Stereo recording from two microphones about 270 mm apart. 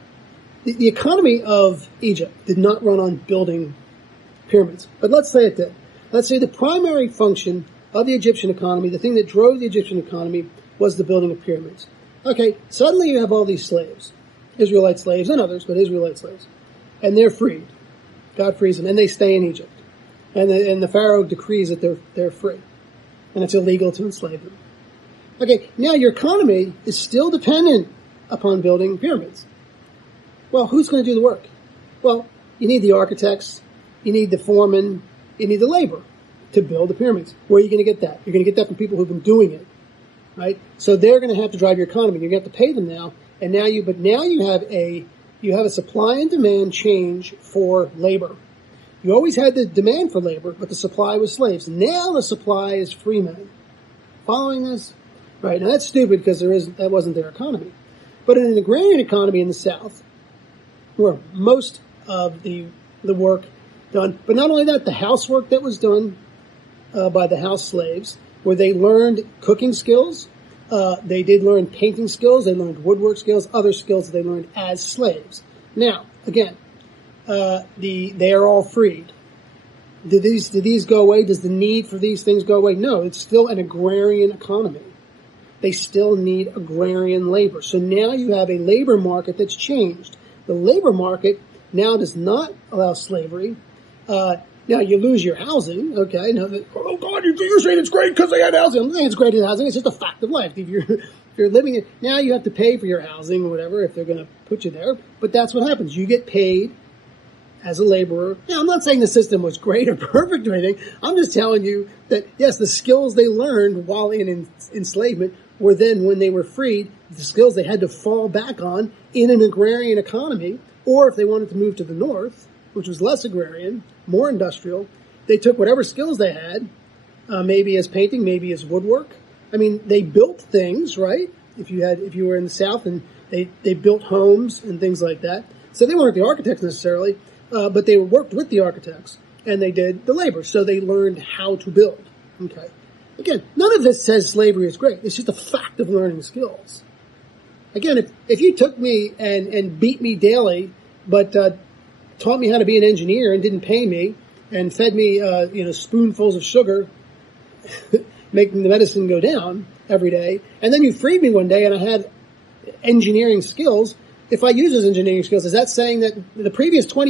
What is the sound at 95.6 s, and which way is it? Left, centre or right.
A man's voice, centre.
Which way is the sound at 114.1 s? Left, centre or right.
Centre.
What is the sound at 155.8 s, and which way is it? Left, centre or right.
Speech, right.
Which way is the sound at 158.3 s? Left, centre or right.
Centre.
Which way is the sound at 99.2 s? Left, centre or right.
Left.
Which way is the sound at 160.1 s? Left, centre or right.
Centre.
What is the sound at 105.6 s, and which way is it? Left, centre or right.
A man's voice, centre.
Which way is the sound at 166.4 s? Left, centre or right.
Centre.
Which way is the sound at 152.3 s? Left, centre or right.
Centre.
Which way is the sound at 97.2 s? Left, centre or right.
Centre.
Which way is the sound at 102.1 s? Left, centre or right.
Centre.